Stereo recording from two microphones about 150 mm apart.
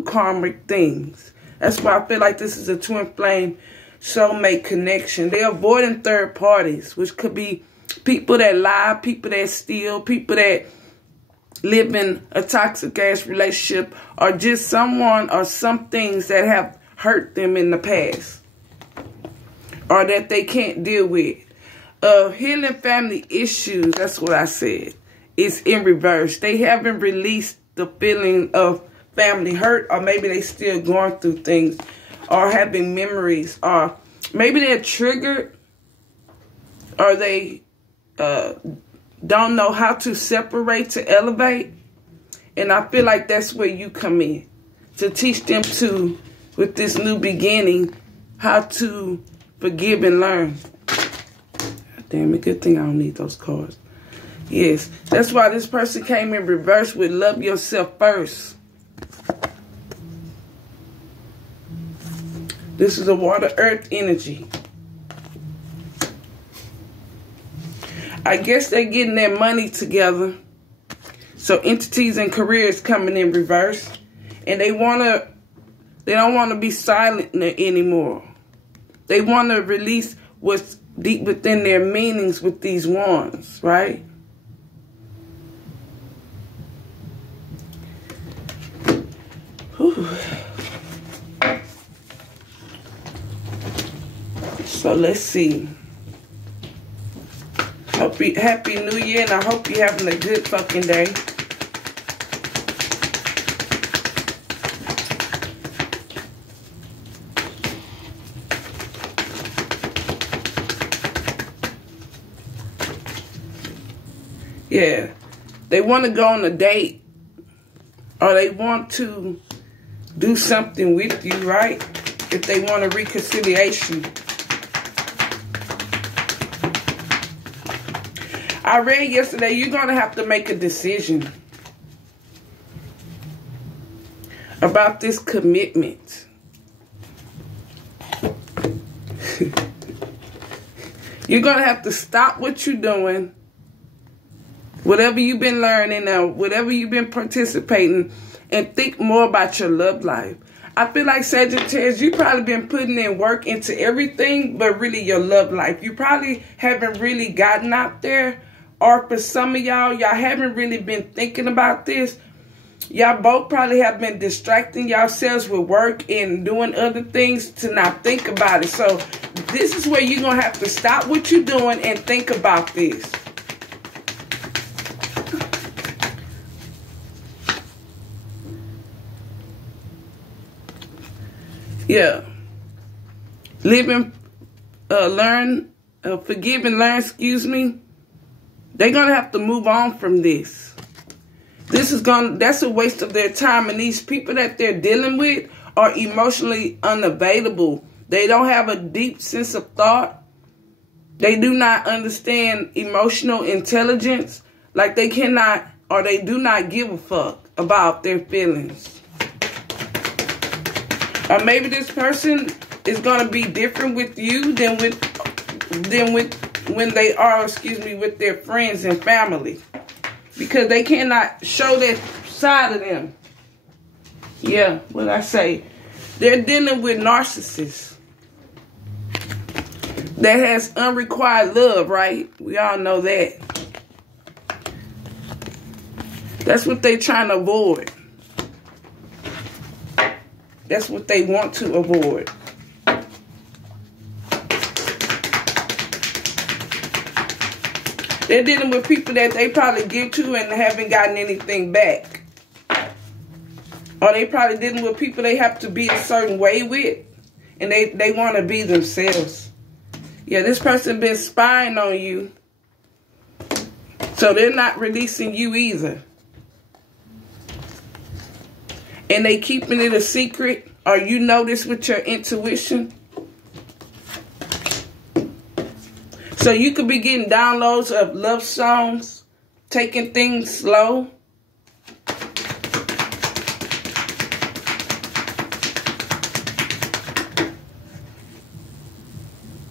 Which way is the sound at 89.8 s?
5° right (ahead or behind).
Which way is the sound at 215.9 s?
15° right (ahead or behind).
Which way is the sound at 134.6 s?
15° right (ahead or behind).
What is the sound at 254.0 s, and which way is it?
Speech, 15° right (ahead or behind).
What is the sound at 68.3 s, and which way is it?
Speech, 15° right (ahead or behind).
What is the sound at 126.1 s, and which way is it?
Music, 5° right (ahead or behind).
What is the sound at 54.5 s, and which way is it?
Speech, 15° right (ahead or behind).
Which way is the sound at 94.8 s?
10° right (ahead or behind).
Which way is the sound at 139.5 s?
30° left (ahead or behind).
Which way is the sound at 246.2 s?
5° right (ahead or behind).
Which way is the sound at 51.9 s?
15° right (ahead or behind).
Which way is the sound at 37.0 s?
15° right (ahead or behind).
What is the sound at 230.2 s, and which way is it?
Speech, 15° right (ahead or behind).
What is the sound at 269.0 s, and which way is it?
Speech, 15° right (ahead or behind).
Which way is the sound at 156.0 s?
15° right (ahead or behind).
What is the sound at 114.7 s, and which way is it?
Speech, 15° right (ahead or behind).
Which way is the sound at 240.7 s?
15° right (ahead or behind).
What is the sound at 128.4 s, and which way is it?
Speech, 10° right (ahead or behind).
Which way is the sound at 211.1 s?
10° right (ahead or behind).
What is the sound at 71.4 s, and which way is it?
Speech, 15° right (ahead or behind).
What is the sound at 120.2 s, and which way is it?
Speech, 15° right (ahead or behind).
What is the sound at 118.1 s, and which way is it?
A man's voice, 20° right (ahead or behind).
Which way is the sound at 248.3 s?
15° right (ahead or behind).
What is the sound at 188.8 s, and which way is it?
Speech, 15° right (ahead or behind).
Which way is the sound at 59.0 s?
20° right (ahead or behind).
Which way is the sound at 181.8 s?
15° right (ahead or behind).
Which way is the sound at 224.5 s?
20° left (ahead or behind).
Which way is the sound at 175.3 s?
Centre (ahead or behind).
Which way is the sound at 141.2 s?
15° right (ahead or behind).